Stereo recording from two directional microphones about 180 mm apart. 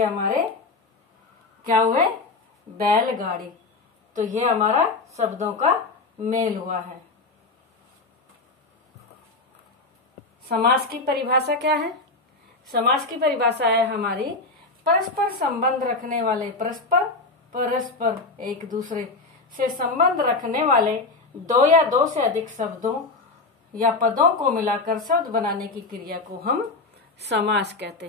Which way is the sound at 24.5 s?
50° right (ahead or behind).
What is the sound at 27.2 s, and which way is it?
A woman's voice, 75° right (ahead or behind).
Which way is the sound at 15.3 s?
50° right (ahead or behind).